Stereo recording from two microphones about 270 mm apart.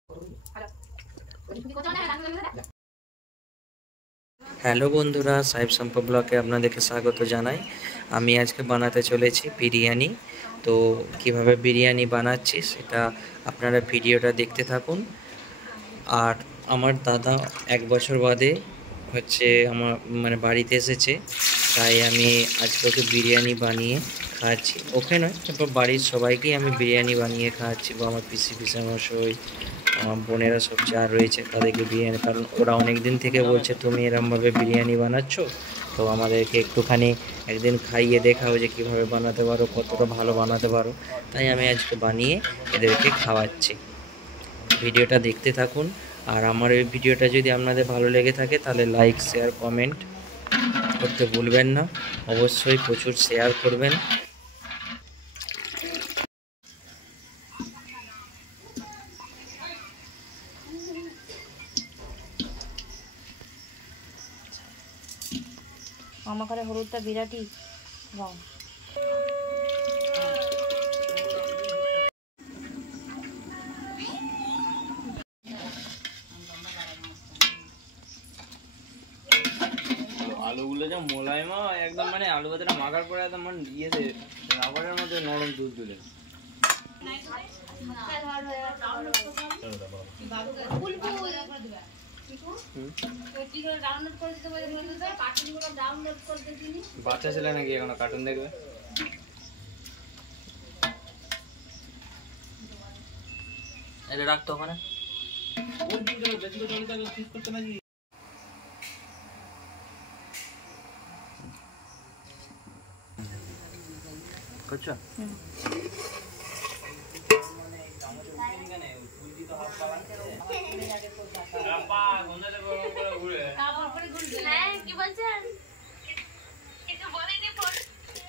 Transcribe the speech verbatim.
Hello বন্ধুরা, সাহেব সম্পা ব্লগে আপনাদেরকে স্বাগত জানাই। আমি আজকে বানাতে চলেছি বিরিয়ানি। তো কিভাবে বিরিয়ানি বানাচ্ছি সেটা আপনারা ভিডিওটা দেখতে থাকুন। আর আমার দাদা এক বছর বাদে হচ্ছে আমার মানে বাড়িতে এসেছে, তাই আমি আজকে ওকে বিরিয়ানি বানিয়ে খাওয়াচ্ছি। ওকে নয়, তারপর বাড়ির সবাইকেই আমি বিরিয়ানি বানিয়ে খাওয়াচ্ছি। বা আমার পিসি পিসামশাই, আমার বোনেরা সব যা রয়েছে তাদেরকে বিরিয়ানি, কারণ ওরা অনেক দিন থেকে বলছে তুমি এরকমভাবে বিরিয়ানি বানাচ্ছ, তো আমাদেরকে একটুখানি একদিন খাইয়ে দেখাও যে কীভাবে বানাতে পারো, কতটা ভালো বানাতে পারো। তাই আমি আজকে বানিয়ে এদেরকে খাওয়াচ্ছি। ভিডিওটা দেখতে থাকুন। আর আমার এই ভিডিওটা যদি আপনাদের ভালো লেগে থাকে তাহলে লাইক, শেয়ার, কমেন্ট করতে ভুলবেন না। অবশ্যই প্রচুর শেয়ার করবেন। আমার ঘরে হলুদটা বিরাটই রং। আলুগুলো যা মোলায়েম একদম, মানে আলু ভাজাটা মাখার পরে একদম মানে ইয়েতে রাবারের মধ্যে নরম দুধ দুলে। বাচ্চা ছেলে নাকি এখনো কার্টুন দেখবে? এটা রাখতো ওখানে। করছো কি বলছেন?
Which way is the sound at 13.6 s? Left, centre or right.
Centre.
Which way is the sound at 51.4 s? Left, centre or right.
Right.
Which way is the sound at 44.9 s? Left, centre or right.
Right.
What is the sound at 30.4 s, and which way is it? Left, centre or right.
Speech, right.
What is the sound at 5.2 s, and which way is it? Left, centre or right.
A man's voice, centre.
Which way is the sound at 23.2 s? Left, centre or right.
Right.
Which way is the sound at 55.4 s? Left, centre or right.
Centre.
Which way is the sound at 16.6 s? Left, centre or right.
Right.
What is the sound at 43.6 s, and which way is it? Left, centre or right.
Speech, right.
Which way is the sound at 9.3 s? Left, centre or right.
Right.